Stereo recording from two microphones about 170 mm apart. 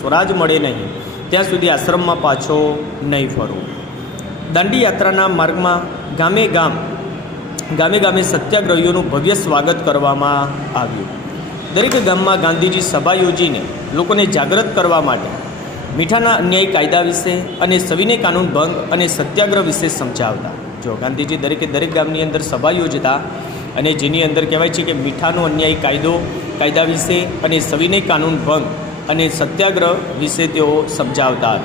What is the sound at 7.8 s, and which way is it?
A man's voice, 30° left (ahead or behind).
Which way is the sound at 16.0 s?
30° left (ahead or behind).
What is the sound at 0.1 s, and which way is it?
A man's voice, 25° left (ahead or behind).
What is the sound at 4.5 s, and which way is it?
A man's voice, 30° left (ahead or behind).